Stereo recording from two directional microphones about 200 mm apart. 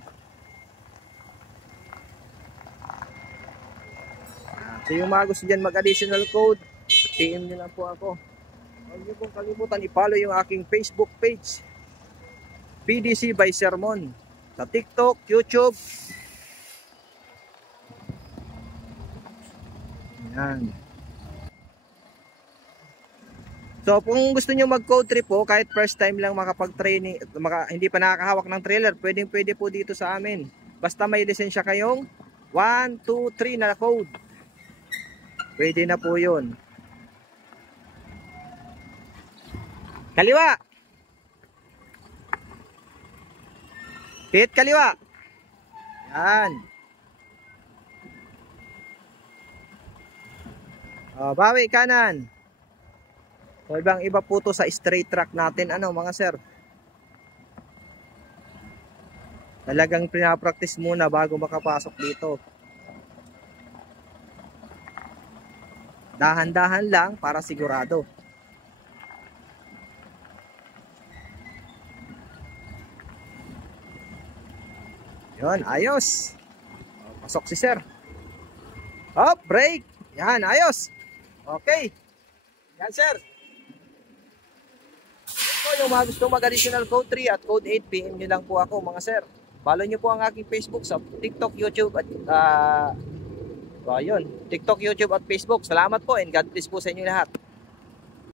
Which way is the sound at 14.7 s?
15° right (ahead or behind).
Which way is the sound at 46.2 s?
15° right (ahead or behind).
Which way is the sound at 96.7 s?
25° left (ahead or behind).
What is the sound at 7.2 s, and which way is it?
Speech, 10° right (ahead or behind).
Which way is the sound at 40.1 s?
10° right (ahead or behind).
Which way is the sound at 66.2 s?
15° right (ahead or behind).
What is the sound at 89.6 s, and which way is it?
Speech, centre (ahead or behind).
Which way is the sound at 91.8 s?
60° left (ahead or behind).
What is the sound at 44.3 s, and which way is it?
Speech, 15° right (ahead or behind).